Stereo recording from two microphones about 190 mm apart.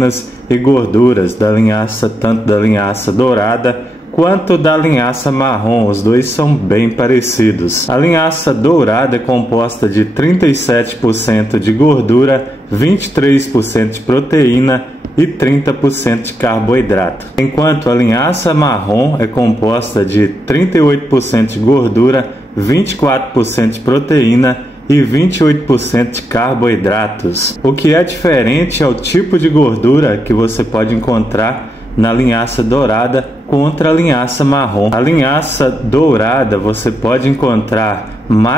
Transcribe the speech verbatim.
e gorduras da linhaça, tanto da linhaça dourada quanto da linhaça marrom. Os dois são bem parecidos. A linhaça dourada é composta de trinta e sete por cento de gordura, vinte e três por cento de proteína e trinta por cento de carboidrato, enquanto a linhaça marrom é composta de trinta e oito por cento de gordura, vinte e quatro por cento de proteína e vinte e oito por cento de carboidratos. O que é diferente é o tipo de gordura que você pode encontrar na linhaça dourada contra a linhaça marrom. A linhaça dourada você pode encontrar mais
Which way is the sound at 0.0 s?
15° left (ahead or behind).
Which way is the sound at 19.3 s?
20° left (ahead or behind).